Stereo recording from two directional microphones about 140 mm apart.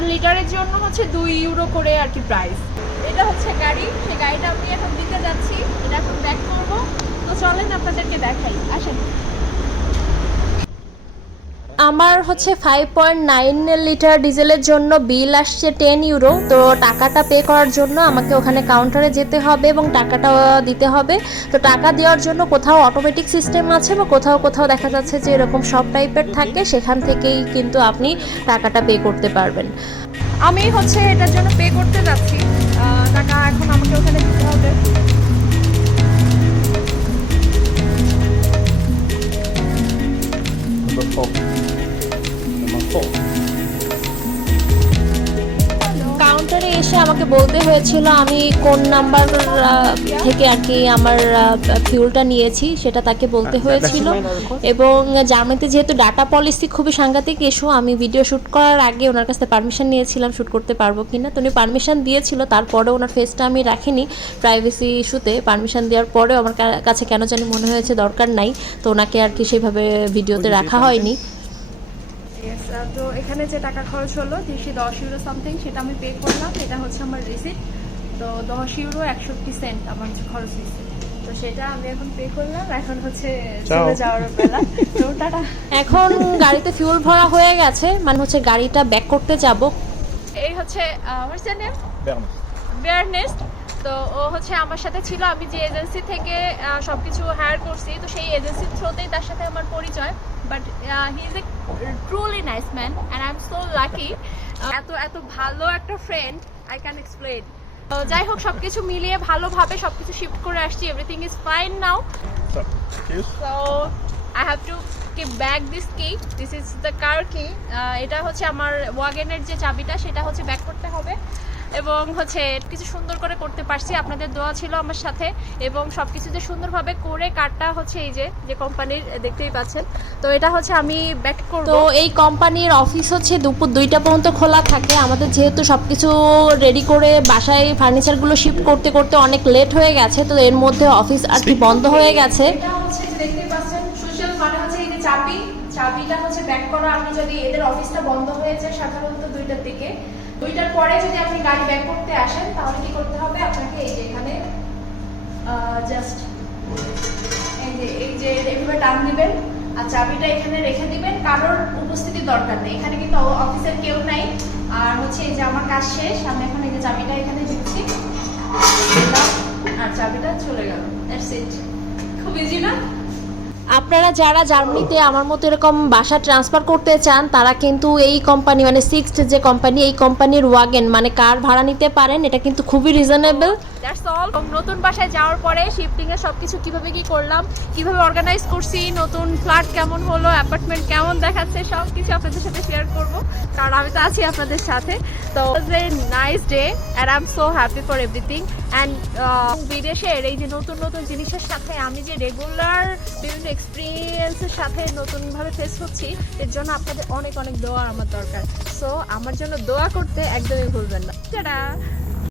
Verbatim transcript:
লিটারের জন্য হচ্ছে দুই ইউরো করে আর কি প্রাইস। এটা হচ্ছে গাড়ি, সেই গাড়িটা আমি এখন দিতে যাচ্ছি, এটা এখন ব্যাক করবো। তো চলেন আপনাদেরকে দেখাই, আসেন। আমার হচ্ছে ফাইভ পয়েন্ট নাইন লিটার ডিজেলের জন্য বিল আসছে টেন ইউরো। তো টাকাটা পে করার জন্য আমাকে ওখানে কাউন্টারে যেতে হবে এবং টাকাটা দিতে হবে। তো টাকা দেওয়ার জন্য কোথাও অটোমেটিক সিস্টেম আছে বা কোথাও কোথাও দেখা যাচ্ছে যে এরকম সব টাইপের থাকে, সেখান থেকেই কিন্তু আপনি টাকাটা পে করতে পারবেন। আমি হচ্ছে এটার জন্য পে করতে যাচ্ছি, টাকা এখন আমাকে ওখানে দিতে হবে। কাউন্টারে এসে আমাকে বলতে হয়েছিল আমি কোন নাম্বার থেকে আর কি আমার ফিউলটা নিয়েছি সেটা তাকে বলতে হয়েছিল। এবং জার্মানিতে যেহেতু ডাটা পলিসি খুবই সাংঘাতিক ইস্যু, আমি ভিডিও শ্যুট করার আগে ওনার কাছে পারমিশন নিয়েছিলাম শ্যুট করতে পারবো কিনা। তো উনি পারমিশন দিয়েছিল, তারপরে ওনার ফেসটা আমি রাখিনি প্রাইভেসি ইস্যুতে। পারমিশন দেওয়ার পরেও আমার কাছে কেন জানি মনে হয়েছে দরকার নাই, তো ওনাকে আর কি সেইভাবে ভিডিওতে রাখা হয়নি। তো এখানে যে টাকা খরচ হলো তিনশো দশ ইউরো সামথিং, সেটা আমি পে করলাম। এটা হচ্ছে আমার রিসিট। তো দশ ইউরো একষট্টি সেন্ট আমার খরচ হয়েছে, তো সেটা আমি এখন পে করলাম। এখন হচ্ছে চলে যাওয়ার বেলা। তো টাটা। এখন গাড়িতে ফিউল ভরা হয়ে গেছে, মানে হচ্ছে গাড়িটা ব্যাক করতে যাব। এই হচ্ছে হোয়াটস ইয়ার নেম? বেয়ারনেস্ট। তো ও হচ্ছে আমার সাথে ছিল, আমি যে এজেন্সি থেকে সবকিছু হায়ার করছি, তো সেই এজেন্সির থ্রুতেই তার সাথে আমার পরিচয়। But he is a truly nice man and I am so lucky. এত এত ভালো একটা ফ্রেন্ড, আই ক্যান এক্সপ্লেন। তো যাই হোক, সবকিছু মিলিয়ে ভালোভাবে সবকিছু শিফট করে আসছি। Everything is fine now. So I have to keep back this কি, দিস ইজ দ্য কার কি। এটা হচ্ছে আমার ওয়াগনের যে চাবিটা, সেটা হচ্ছে ব্যাক করতে হবে। এবং হচ্ছে কিছু সুন্দর করে করতে পারছি, আপনাদের দোয়া ছিল আমার সাথে। এবং সব কিছু যে সুন্দরভাবে করে কার্ডটা হচ্ছে এই যে যে কোম্পানির দেখতেই পাচ্ছেন, তো এটা হচ্ছে আমি ব্যাক করব। তো এই কোম্পানির অফিস হচ্ছে দুপুর দুইটা পর্যন্ত খোলা থাকে। আমাদের যেহেতু সব কিছু রেডি করে বাসায় ফার্নিচারগুলো শিফট করতে করতে অনেক লেট হয়ে গেছে, তো এর মধ্যে অফিস আর কি বন্ধ হয়ে গেছে। এটা হচ্ছে দেখতেই পাচ্ছেন সোশ্যাল, মানে হচ্ছে এই যে চাবি, চাবিটা হচ্ছে ব্যাক করা। আপনি যদি এদের অফিসটা বন্ধ হয়ে যায় সাধারণত দুইটার দিকে, দুইটার পরে যদি আপনি গাড়ি ব্যাক করতে আসেন তাহলে কি করতে হবে আপনাকে? এই যে এখানে জাস্ট এই যে এই যে এইভাবে টান দিবেন আর চাবিটা এখানে রেখে দিবেন। কারোর উপস্থিতির দরকার নেই, এখানে কিন্তু অফিসের কেউ নাই। আর হচ্ছে এই যে আমার কাজ শেষ, আমি এখন এই যে চাবিটা এখানে দিচ্ছি আর চাবিটা চলে গেল। That's it. খুব ইজি না? আপনারা যারা জার্মানিতে আমার মতো এরকম বাসা ট্রান্সফার করতে চান, তারা কিন্তু এই কোম্পানি মানে সিক্সথ যে কোম্পানি, এই কোম্পানির ওয়াগন মানে কার ভাড়া নিতে পারেন। এটা কিন্তু খুবই রিজনেবল। That's all. নতুন বাসায় যাওয়ার পরে শিফটিং এর সবকিছু কিভাবে কি করলাম, কিভাবে অর্গানাইজ করছি, নতুন ফ্ল্যাট কেমন হলো, অ্যাপার্টমেন্ট কেমন দেখাচ্ছে, সব কিছু আপনাদের সাথে শেয়ার করব, কারণ আমি তো আছি আপনাদের সাথে। তো ইট ওয়াজ a nice day and I am so happy for everything. And বিদেশের এই যে নতুন নতুন জিনিসের সাথে আমি যে রেগুলার বিভিন্ন এক্সপিরিয়েন্সের সাথে নতুনভাবে ফেস হচ্ছি, এর জন্য আপনাদের অনেক অনেক দোয়া আমার দরকার। সো আমার জন্য দোয়া করতে একদমই ভুলবেন না। টাটা।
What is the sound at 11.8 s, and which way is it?
A woman's voice, 35° right (ahead or behind).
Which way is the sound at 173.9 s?
50° right (ahead or behind).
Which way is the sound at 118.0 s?
Centre (ahead or behind).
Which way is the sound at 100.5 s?
10° left (ahead or behind).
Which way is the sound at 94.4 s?
5° left (ahead or behind).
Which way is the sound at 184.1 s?
10° left (ahead or behind).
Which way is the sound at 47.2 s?
40° right (ahead or behind).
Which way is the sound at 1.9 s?
40° left (ahead or behind).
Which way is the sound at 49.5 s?
40° right (ahead or behind).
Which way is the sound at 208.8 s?
20° left (ahead or behind).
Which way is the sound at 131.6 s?
40° right (ahead or behind).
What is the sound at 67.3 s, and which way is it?
A woman's voice, 20° right (ahead or behind).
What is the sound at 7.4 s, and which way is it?
Speech, 35° left (ahead or behind).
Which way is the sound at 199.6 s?
10° left (ahead or behind).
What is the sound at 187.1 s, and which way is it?
A woman's voice, 25° left (ahead or behind).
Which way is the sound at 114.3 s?
5° left (ahead or behind).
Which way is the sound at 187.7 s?
15° left (ahead or behind).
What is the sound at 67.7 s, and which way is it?
Speech, 35° right (ahead or behind).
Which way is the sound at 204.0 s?
15° left (ahead or behind).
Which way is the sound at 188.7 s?
Centre (ahead or behind).